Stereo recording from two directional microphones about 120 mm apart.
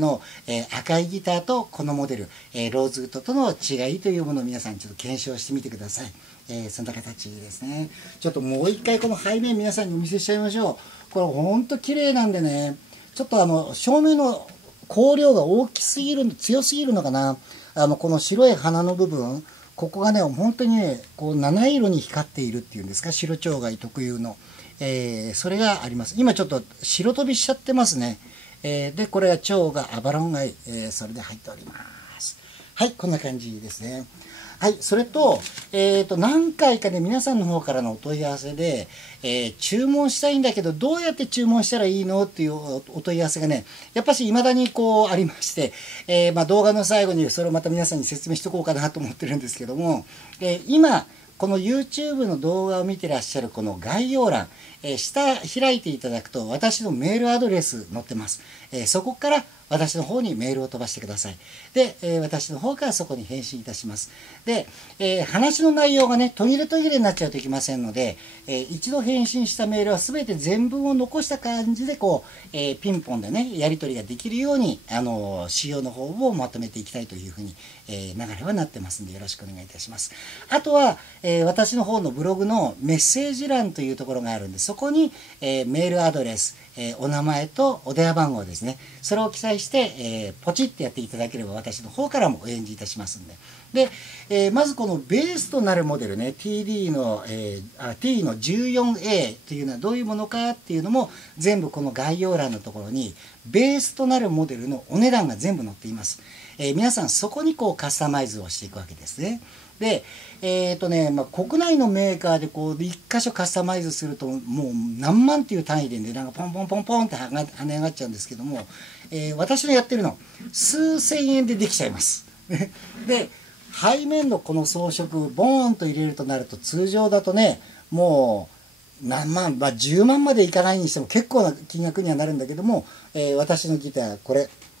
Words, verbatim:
の、えー、赤いギターとこのモデル、えー、ローズウッドとの違いというものを皆さんちょっと検証してみてください。えー、そんな形ですね。ちょっともう一回この背面皆さんにお見せしちゃいましょう。これほんと綺麗なんでね、ちょっとあの照明の光量が大きすぎる、強すぎるのかな。あのこの白い花の部分、ここがね本当にねこう七色に光っているっていうんですか、白蝶貝特有の、えー、それがあります。今ちょっと白飛びしちゃってますね。えー、でこれは蝶がアバロン貝、えー、それで入っております。はい、こんな感じですね。はい、それと、えーと、何回かね、皆さんの方からのお問い合わせで、えー、注文したいんだけど、どうやって注文したらいいのっていうお問い合わせがね、やっぱし未だにこうありまして、えーまあ、動画の最後にそれをまた皆さんに説明しておこうかなと思ってるんですけども、えー、今、この YouTube の動画を見てらっしゃるこの概要欄、えー、下開いていただくと私のメールアドレス載ってます。えー、そこから私の方にメールを飛ばしてください。で、えー、私の方からそこに返信いたします。で、えー、話の内容がね、途切れ途切れになっちゃうといけませんので、えー、一度返信したメールは全て全文を残した感じで、こう、えー、ピンポンでね、やり取りができるように、あのー、仕様の方をまとめていきたいというふうに、えー、流れはなってますんで、よろしくお願いいたします。あとは、えー、私の方のブログのメッセージ欄というところがあるんで、そこに、えー、メールアドレス、えー、お名前とお電話番号ですね。それを記載して、えー、ポチってやっていただければ私の方からもお返事いたしますんで。で、えー、まずこのベースとなるモデルね、ティーディー の、えー、T の じゅうよんエー というのはどういうものかっていうのも全部この概要欄のところにベースとなるモデルのお値段が全部載っています。えー、皆さんそこにこうカスタマイズをしていくわけですね。で、えーとねまあ、国内のメーカーでこういっ箇所カスタマイズするともう何万っていう単位で値段がポンポンポンポンって跳ね上がっちゃうんですけども、えー、私のやってるの数千円でできちゃいます。で背面のこの装飾ボーンと入れるとなると通常だとねもう何万、まあ、じゅうまんまでいかないにしても結構な金額にはなるんだけども、えー、私のギターこれ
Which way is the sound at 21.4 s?
5° left (ahead or behind).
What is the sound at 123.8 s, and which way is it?
Speech, 50° left (ahead or behind).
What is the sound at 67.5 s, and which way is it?
Speech, centre (ahead or behind).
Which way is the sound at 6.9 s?
20° left (ahead or behind).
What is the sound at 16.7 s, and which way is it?
Speech, 30° left (ahead or behind).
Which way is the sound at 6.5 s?
5° right (ahead or behind).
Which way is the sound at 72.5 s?
10° left (ahead or behind).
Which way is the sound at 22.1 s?
20° left (ahead or behind).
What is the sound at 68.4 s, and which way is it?
Speech, 15° left (ahead or behind).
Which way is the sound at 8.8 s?
65° left (ahead or behind).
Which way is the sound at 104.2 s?
5° left (ahead or behind).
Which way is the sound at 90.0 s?
5° right (ahead or behind).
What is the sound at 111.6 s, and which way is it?
Speech, 20° left (ahead or behind).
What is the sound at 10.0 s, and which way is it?
Speech, 40° left (ahead or behind).